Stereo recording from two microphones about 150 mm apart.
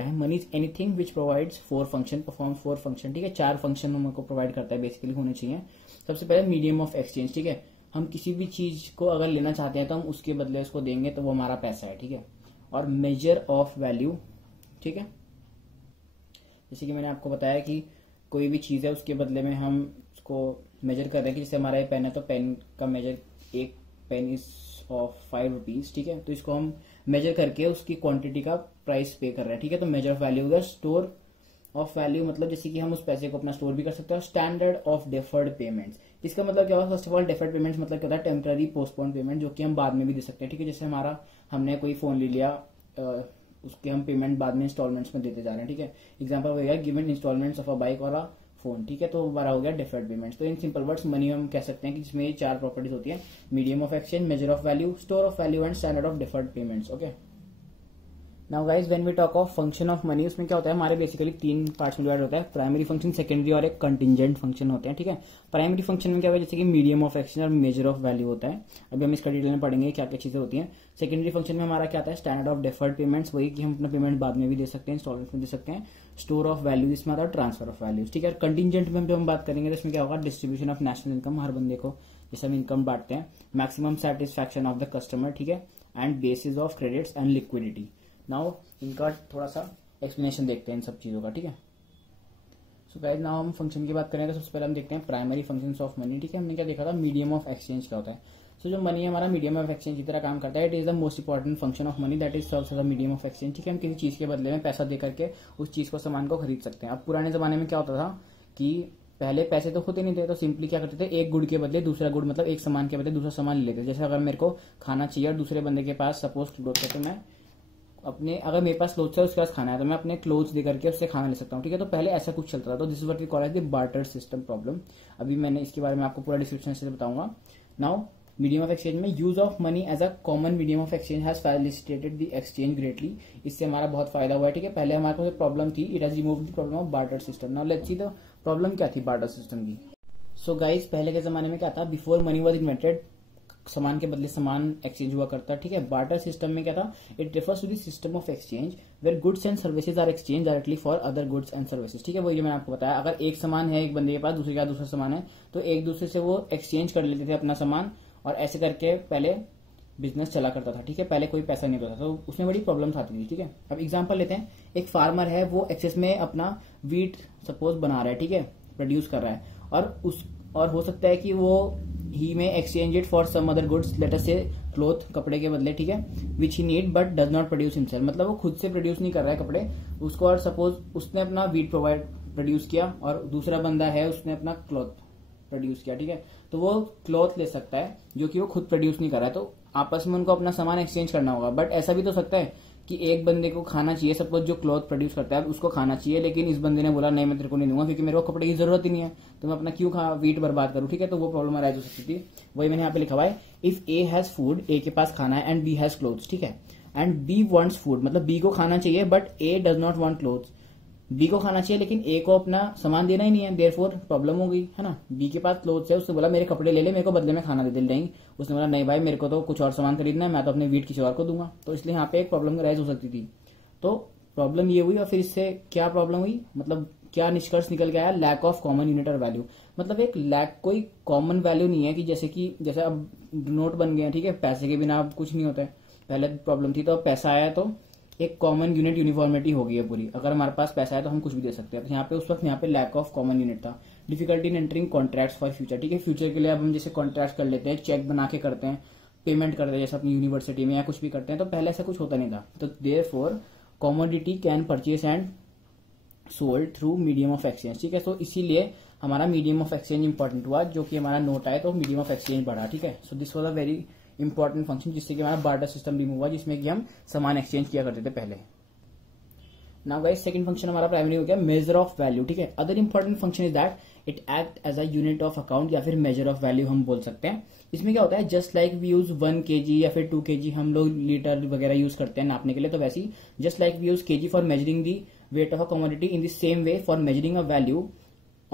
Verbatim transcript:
मन is anything which provides four function, performs four function, ठीक है, चार फंक्शन हमको प्रोवाइड करता है बेसिकली होने चाहिए। सबसे पहले मीडियम ऑफ एक्सचेंज, ठीक है, हम किसी भी चीज को अगर लेना चाहते हैं तो हम उसके बदले उसको देंगे तो वो हमारा पैसा है, ठीक है। और मेजर ऑफ वैल्यू, ठीक है, जैसे कि मैंने आपको बताया कि कोई भी चीज है उसके बदले में हम उसको मेजर कर रहे हैं कि जैसे हमारा ये पेन है तो पेन का मेजर, एक pen is of five rupees, ठीक है, तो इसको हम मेजर करके उसकी क्वांटिटी का प्राइस पे कर रहे हैं, ठीक है। तो मेजर ऑफ वैल्यू होगा। स्टोर ऑफ वैल्यू मतलब जैसे कि हम उस पैसे को अपना स्टोर भी कर सकते हैं। स्टैंडर्ड ऑफ डेफर्ड पेमेंट्स, इसका मतलब क्या होगा, first of all deferred payments मतलब क्या होता है, टेम्पररी पोस्टपोन पेमेंट, जो कि हम बाद में भी दे सकते हैं, ठीक है। जैसे हमारा हमने कोई फोन ले लिया, उसके हम पेमेंट बाद में इंस्टॉलमेंट्स में देते जा रहे हैं, ठीक है। एग्जाम्पल हो गया given installments of a bike और अ फोन, ठीक है, तो हमारा हो गया डेफर्ड पेमेंट्स। तो इन सिंपल वर्ड्स मनी हम कह सकते हैं कि जिसमें चार प्रॉपर्टीज होती है, medium of exchange, measure of value, store of value and standard of deferred payments. Okay, now guys when we talk of function of money, उसमें क्या होता है, हमारे बेसिकली तीन पार्ट्स में डिवाइड होता है, प्राइमरी फंक्शन, सेकेंडरी और एक कंटिजेंट फंक्शन होते हैं, ठीक है। प्राइमरी फंक्शन में क्या होगा, जैसे कि मीडियम ऑफ एक्सचेंज और मेजर ऑफ वैल्यू होता है, अभी हम इसका डिटेल में पढ़ेंगे क्या क्या चीजें होती हैं। सेकेंडरी फंक्शन में हमारा क्या आता है, स्टैंडर्ड ऑफ डेफर्ड पेमेंट्स, वही कि हम अपना पेमेंट बाद में भी दे सकते हैं, इंस्टॉलमेंट में दे सकते हैं। स्टोर ऑफ वैल्यू, इसमें आता है ट्रांसफर ऑफ वैल्यूज, ठीक है। कंटिजेंट में जब हम बात करेंगे तो इसमें क्या होगा, डिस्ट्रीब्यूशन ऑफ नेशनल इनकम, हर बंदे को जैसे हम इनकम बांटते हैं, maximum satisfaction of the customer, ठीक है, and bases of credits and liquidity. Now इनका थोड़ा सा एक्सप्लेनेशन देखते हैं इन सब चीजों का, ठीक है। सो गाइस नाउ हम फंक्शन की बात करें तो सबसे पहले हम देखते हैं प्राइमरी फंक्शंस ऑफ मनी, ठीक है। हमने क्या देखा था, मीडियम ऑफ एक्सचेंज क्या होता है। सो so, जो मनी हमारा मीडियम ऑफ एक्सचेंज की तरह काम करता है, it is the most important function of money that is serves as a medium of exchange, ठीक है। हम किसी चीज के बदले में पैसा दे करके उस चीज को, सामान को खरीद सकते हैं। अब पुराने जमाने में क्या होता था कि पहले पैसे तो होते नहीं थे, तो सिंपली क्या करते थे, एक गुड़ के बदले दूसरा गुड़, मतलब एक सामान के बदले दूसरा सामान ले लेते। जैसे अगर मेरे को खाना चाहिए और दूसरे बंदे के पास सपोज क्लोथ है, तो मैं अपने, अगर मेरे पास क्लोथ्स है उसके पास खाना है तो मैं अपने क्लोथ्स दे करके उससे खाना ले सकता हूँ, ठीक है। तो पहले ऐसा कुछ चलता था, तो this is what we call as the barter system problem. अभी मैंने इसके बारे में आपको पूरा डिस्क्रिप्शन से बताऊंगा। नाउ मीडियम ऑफ एक्सचेंज में use of money as a common medium of exchange has facilitated the exchange greatly, इससे हमारा बहुत फायदा हुआ है, ठीक है। पहले हमारे पास प्रॉब्लम थी, it has removed the problem of barter system. Now let's see the problem क्या थी बार्टर सिस्टम की। सो गाइज पहले के जमाने में क्या था, बिफोर मनी वाज इन्वेंटेड, सामान के बदले सामान एक्सचेंज हुआ करता है, ठीक है। बार्टर सिस्टम में क्या था, it refers to the system of exchange where goods and services are exchange directly for other goods and services, ठीक है। वही जो मैंने आपको बताया, अगर एक सामान है एक बंदे के पास, दूसरे का दूसरा सामान है, तो एक दूसरे से वो एक्सचेंज कर लेते थे अपना सामान, और ऐसे करके पहले बिजनेस चला करता था, ठीक है। पहले कोई पैसा नहीं होता था, तो उसमें बड़ी प्रॉब्लम्स आती थी, ठीक है। अब एग्जांपल लेते हैं, एक फार्मर है, वो एक्सेस में अपना वीट सपोज बना रहा है, ठीक है, प्रोड्यूस कर रहा है, और उस और हो सकता है कि वो ही में exchange it for some other goods, let us से क्लोथ, कपड़े के बदले, ठीक है, विच ही need but does not produce himself, मतलब वो खुद से प्रोड्यूस नहीं कर रहा है कपड़े उसको, और सपोज उसने अपना वीट प्रोवाइड प्रोड्यूस किया और दूसरा बंदा है उसने अपना क्लॉथ प्रोड्यूस किया, ठीक है। तो वो क्लॉथ ले सकता है जो कि वो खुद प्रोड्यूस नहीं कर रहा है, तो आपस में उनको अपना सामान एक्सचेंज करना होगा। बट ऐसा भी तो सकता है कि एक बंदे को खाना चाहिए, सपोज जो क्लॉथ प्रोड्यूस करता है उसको खाना चाहिए, लेकिन इस बंदे ने बोला नहीं मैं तेरे को नहीं दूंगा क्योंकि मेरे को कपड़े की जरूरत ही नहीं है, तो मैं अपना क्यों खा वीट बर्बाद करूं, ठीक है। तो वो प्रॉब्लम अराइज हो सकती थी, वही मैंने यहाँ पे लिखा हुआ है, इफ ए हैज फूड, ए के पास खाना है, एंड बी हैज क्लोथ्स, ठीक है, एंड बी वांट्स फूड, मतलब बी को खाना चाहिए but A does not want clothes, B को खाना चाहिए लेकिन ए को अपना सामान देना ही नहीं है, देयरफॉर प्रॉब्लम हो गई, है ना। बी के पास क्लोथ्स है, उसने बोला मेरे कपड़े ले ले, मेरे को बदले में खाना दे दे, नहीं, उसने बोला नहीं भाई मेरे को तो कुछ और सामान खरीदना है, मैं तो अपने वीट किसी और को दूंगा, तो इसलिए यहाँ पे एक प्रॉब्लम राइज हो सकती थी। तो प्रॉब्लम ये हुई, और फिर इससे क्या प्रॉब्लम हुई, मतलब क्या निष्कर्ष निकल के आया, लैक ऑफ कॉमन यूनिट और वैल्यू, मतलब एक लैक, कोई कॉमन वैल्यू नहीं है कि जैसे कि जैसे अब नोट बन गए हैं, ठीक है, पैसे के बिना अब कुछ नहीं होता है, पहले प्रॉब्लम थी, तो अब पैसा आया तो एक कॉमन यूनिट यूनिफॉर्मिटी हो गई है पूरी, अगर हमारे पास पैसा है तो हम कुछ भी दे सकते हैं। तो यहाँ पे उस वक्त यहाँ पे लैक ऑफ कॉमन यूनिट था। Difficulty in entering contracts for future, ठीक है, फ्यूचर के लिए अब हम जैसे कॉन्ट्रैक्ट कर लेते हैं, चेक बना के करते हैं, पेमेंट करते हैं जैसे अपनी यूनिवर्सिटी में या कुछ भी करते हैं, तो पहले ऐसा कुछ होता नहीं था। तो therefore commodity can purchase and sold through medium of exchange, ठीक है। तो इसीलिए हमारा मीडियम ऑफ एक्सचेंज इंपॉर्टेंट हुआ, जो कि हमारा नोट आए तो मीडियम ऑफ एक्सचेंज बढ़ा, ठीक है। So this was a very important function, जिससे कि हमारा बार्टर सिस्टम रिमूव हुआ, जिसमें कि हम सामान एक्सचेंज किया करते थे पहले। नाउ गाइस सेकंड फंक्शन हमारा प्राइमरी हो गया मेजर ऑफ वैल्यू, ठीक है। Other important function is that it act as a unit of account, या फिर मेजर ऑफ वैल्यू हम बोल सकते हैं। इसमें क्या होता है, just like we use one KG या फिर टू केजी, हम लोग लीटर वगैरह यूज करते हैं नापने के लिए, तो वैसे ही just like we use KG for measuring the weight of a commodity, in the same way for measuring a value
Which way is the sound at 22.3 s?
45° left (ahead or behind).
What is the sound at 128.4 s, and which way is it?
Speech, 50° left (ahead or behind).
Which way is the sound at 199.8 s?
35° left (ahead or behind).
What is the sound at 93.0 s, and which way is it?
Speech, 30° left (ahead or behind).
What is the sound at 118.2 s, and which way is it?
Speech, 35° left (ahead or behind).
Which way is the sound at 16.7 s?
45° left (ahead or behind).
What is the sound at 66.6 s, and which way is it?
Speech, 50° left (ahead or behind).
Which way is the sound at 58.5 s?
30° left (ahead or behind).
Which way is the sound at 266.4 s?
25° left (ahead or behind).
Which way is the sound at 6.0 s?
60° left (ahead or behind).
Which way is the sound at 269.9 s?
40° left (ahead or behind).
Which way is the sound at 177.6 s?
45° left (ahead or behind).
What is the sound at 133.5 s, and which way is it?
Speech, 45° left (ahead or behind).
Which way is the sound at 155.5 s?
35° left (ahead or behind).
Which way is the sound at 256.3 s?
50° left (ahead or behind).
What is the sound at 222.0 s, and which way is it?
Speech, 40° left (ahead or behind).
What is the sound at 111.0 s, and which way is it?
Speech, 30° left (ahead or behind).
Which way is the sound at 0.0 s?
50° left (ahead or behind).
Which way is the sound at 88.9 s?
20° left (ahead or behind).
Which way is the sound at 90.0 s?
30° left (ahead or behind).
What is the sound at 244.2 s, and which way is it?
Speech, 50° left (ahead or behind).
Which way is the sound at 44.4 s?
45° left (ahead or behind).